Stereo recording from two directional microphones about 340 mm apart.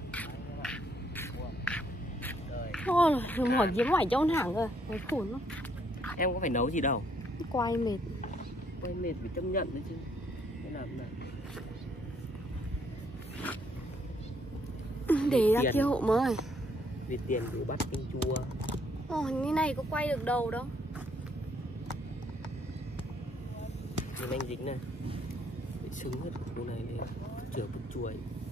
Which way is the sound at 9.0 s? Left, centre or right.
Left.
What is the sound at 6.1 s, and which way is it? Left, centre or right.
Speech, left.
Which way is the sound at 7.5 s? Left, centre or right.
Centre.